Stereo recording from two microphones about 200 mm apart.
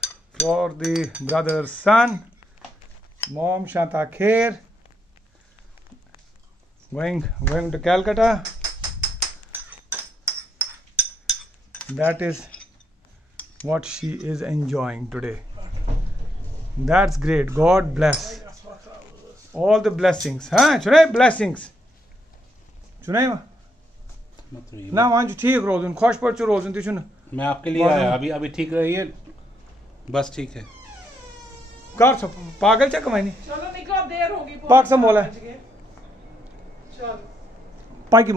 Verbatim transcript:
for the brother's son. Mom Shanta Kher going going to Calcutta. That is what she is enjoying today. That's great. God bless. All the blessings. Huh? Chunay blessings. Chunay. ना वहाँ जो ठीक रोज़ुन खुश पर चो रोज़ुन तीचुन मैं आपके लिए आया अभी अभी ठीक रही है बस ठीक है कार सब पागल चक्कर में नहीं चलो निकलो अब देर होगी पाक सब बोला चलो पाकी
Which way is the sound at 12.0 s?
10° right (ahead or behind).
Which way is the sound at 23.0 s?
15° right (ahead or behind).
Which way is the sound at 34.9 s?
10° right (ahead or behind).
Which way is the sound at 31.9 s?
15° left (ahead or behind).